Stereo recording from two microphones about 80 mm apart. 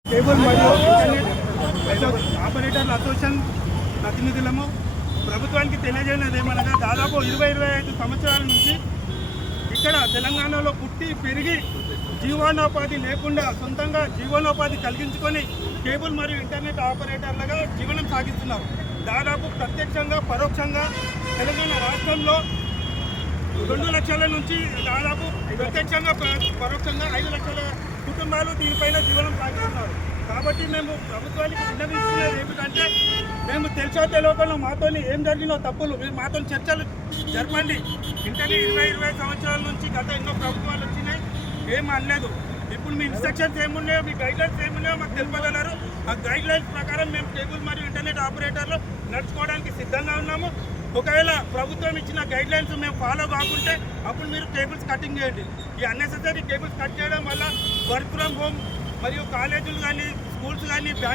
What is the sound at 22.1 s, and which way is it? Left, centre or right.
Speech, left.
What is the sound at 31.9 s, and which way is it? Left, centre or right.
Speech, left.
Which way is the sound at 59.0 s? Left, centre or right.
Centre.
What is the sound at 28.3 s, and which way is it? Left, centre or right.
Speech, left.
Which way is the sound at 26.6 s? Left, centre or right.
Centre.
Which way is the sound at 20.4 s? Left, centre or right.
Left.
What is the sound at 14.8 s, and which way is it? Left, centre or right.
Speech, centre.